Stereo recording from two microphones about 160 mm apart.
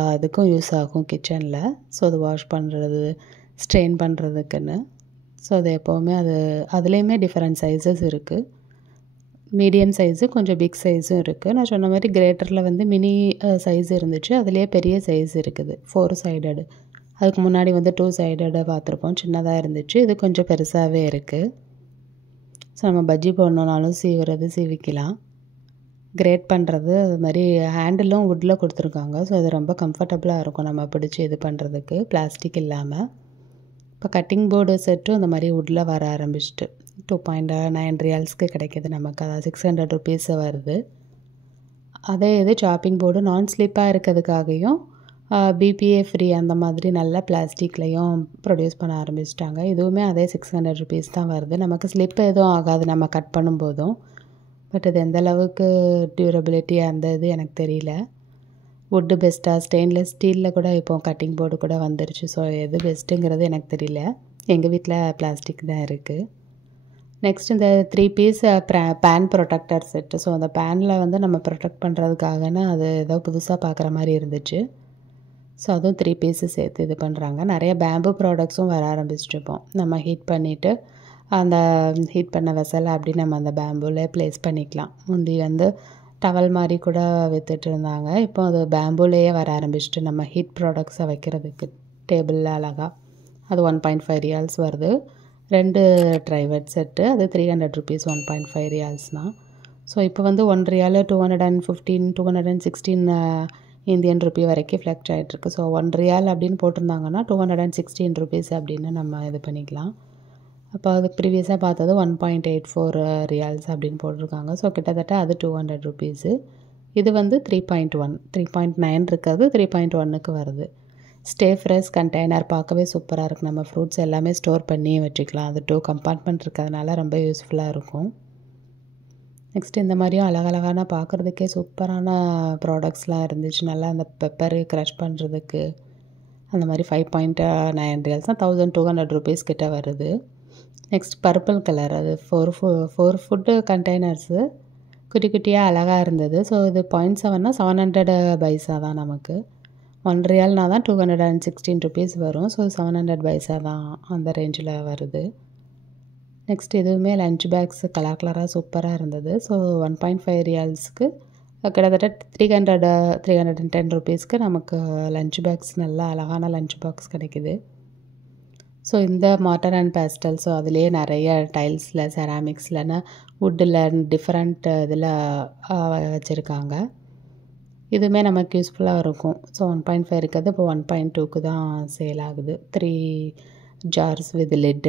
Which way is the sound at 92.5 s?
35° right (ahead or behind).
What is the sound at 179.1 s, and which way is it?
Speech, 25° right (ahead or behind).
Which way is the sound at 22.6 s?
45° right (ahead or behind).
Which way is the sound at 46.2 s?
40° right (ahead or behind).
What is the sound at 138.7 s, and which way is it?
A woman's voice, 35° right (ahead or behind).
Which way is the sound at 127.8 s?
25° right (ahead or behind).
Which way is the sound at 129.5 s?
40° right (ahead or behind).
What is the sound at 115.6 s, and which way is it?
Speech, 35° right (ahead or behind).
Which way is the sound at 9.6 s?
50° right (ahead or behind).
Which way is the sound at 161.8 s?
35° right (ahead or behind).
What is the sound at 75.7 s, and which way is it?
A woman's voice, 35° right (ahead or behind).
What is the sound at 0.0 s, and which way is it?
A woman's voice, 45° right (ahead or behind).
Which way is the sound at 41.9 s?
40° right (ahead or behind).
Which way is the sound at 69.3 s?
35° right (ahead or behind).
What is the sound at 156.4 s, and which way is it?
A woman's voice, 35° right (ahead or behind).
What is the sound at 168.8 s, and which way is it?
Speech, 30° right (ahead or behind).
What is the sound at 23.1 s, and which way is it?
A woman's voice, 45° right (ahead or behind).